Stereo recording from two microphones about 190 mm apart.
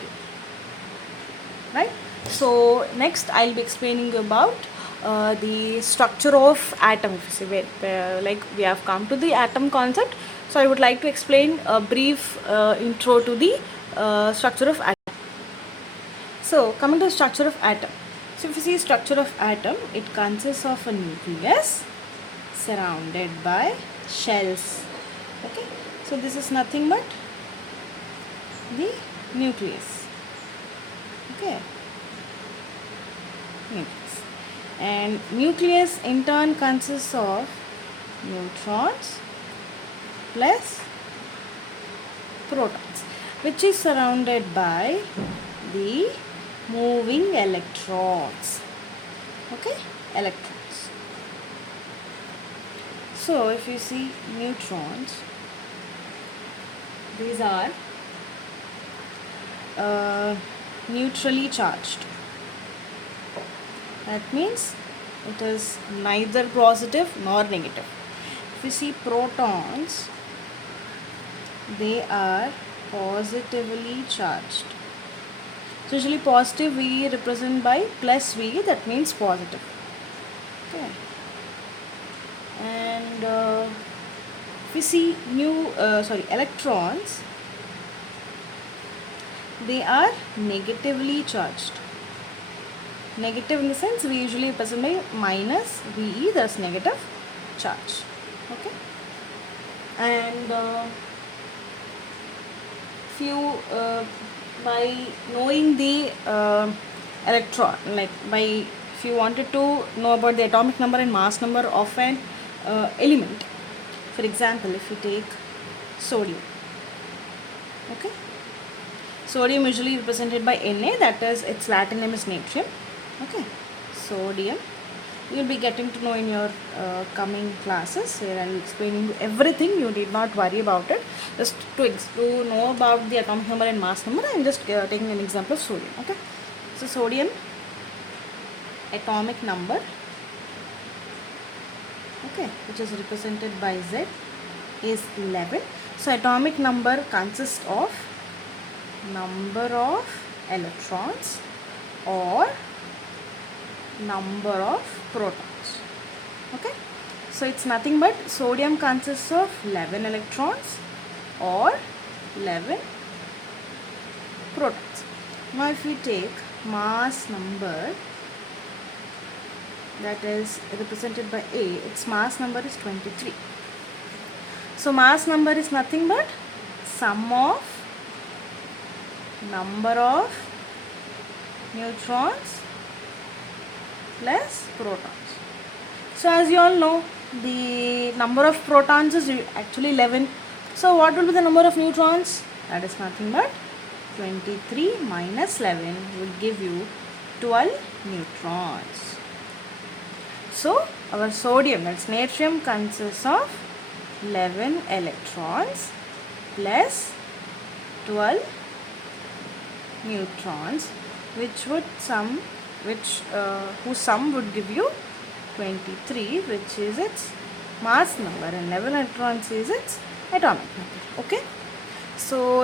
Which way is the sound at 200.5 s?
5° left (ahead or behind).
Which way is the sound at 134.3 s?
15° left (ahead or behind).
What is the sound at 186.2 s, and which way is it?
Speech, 10° left (ahead or behind).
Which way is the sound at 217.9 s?
5° left (ahead or behind).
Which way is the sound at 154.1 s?
10° left (ahead or behind).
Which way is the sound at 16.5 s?
10° left (ahead or behind).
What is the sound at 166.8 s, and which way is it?
Speech, 15° left (ahead or behind).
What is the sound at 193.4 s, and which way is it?
Speech, 10° left (ahead or behind).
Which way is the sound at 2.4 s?
20° left (ahead or behind).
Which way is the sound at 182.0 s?
10° left (ahead or behind).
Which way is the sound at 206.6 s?
10° left (ahead or behind).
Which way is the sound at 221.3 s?
Centre (ahead or behind).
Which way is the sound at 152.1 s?
10° left (ahead or behind).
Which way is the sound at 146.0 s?
15° left (ahead or behind).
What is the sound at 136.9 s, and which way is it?
Speech, 20° left (ahead or behind).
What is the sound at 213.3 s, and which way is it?
Speech, 15° left (ahead or behind).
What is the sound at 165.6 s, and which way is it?
Speech, 15° left (ahead or behind).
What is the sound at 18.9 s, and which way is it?
A woman's voice, 30° left (ahead or behind).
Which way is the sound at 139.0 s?
20° left (ahead or behind).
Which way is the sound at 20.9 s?
30° left (ahead or behind).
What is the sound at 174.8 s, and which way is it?
Speech, 10° left (ahead or behind).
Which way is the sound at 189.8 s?
20° left (ahead or behind).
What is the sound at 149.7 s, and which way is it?
Speech, 15° left (ahead or behind).